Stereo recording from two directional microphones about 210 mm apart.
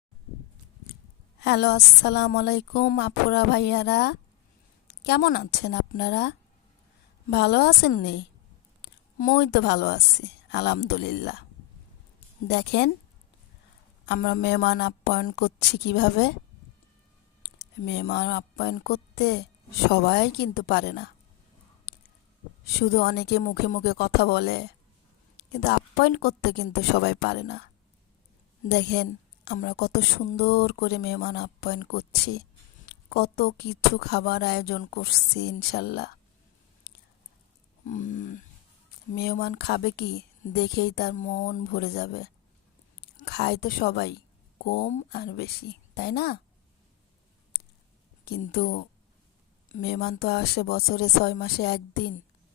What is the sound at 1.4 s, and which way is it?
A woman's voice, 55° left (ahead or behind).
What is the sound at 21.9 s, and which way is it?
Squish, 50° left (ahead or behind).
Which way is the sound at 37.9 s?
35° left (ahead or behind).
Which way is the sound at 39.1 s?
45° left (ahead or behind).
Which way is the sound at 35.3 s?
50° left (ahead or behind).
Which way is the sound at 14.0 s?
50° left (ahead or behind).